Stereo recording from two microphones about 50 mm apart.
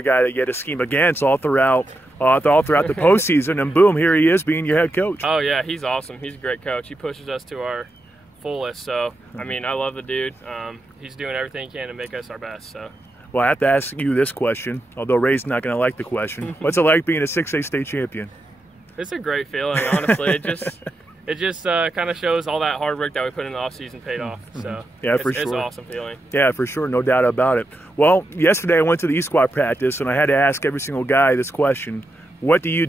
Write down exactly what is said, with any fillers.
guy that you had to scheme against all throughout uh, all throughout the postseason, and boom, here he is being your head coach. Oh yeah, he's awesome. He's a great coach. He pushes us to our fullest. So I mean, I love the dude. Um, he's doing everything he can to make us our best. So. Well, I have to ask you this question, although Ray's not going to like the question. What's it like being a six A state champion? It's a great feeling, honestly. It just it just uh, kind of shows all that hard work that we put in the off season paid off. So yeah, for it's, sure. It's an awesome feeling. Yeah, for sure, no doubt about it. Well, yesterday I went to the E Squad practice, and I had to ask every single guy this question: what do you do?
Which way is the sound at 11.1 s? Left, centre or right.
Centre.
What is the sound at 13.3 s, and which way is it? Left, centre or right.
Speech, left.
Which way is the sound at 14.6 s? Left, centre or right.
Left.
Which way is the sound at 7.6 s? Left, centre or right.
Centre.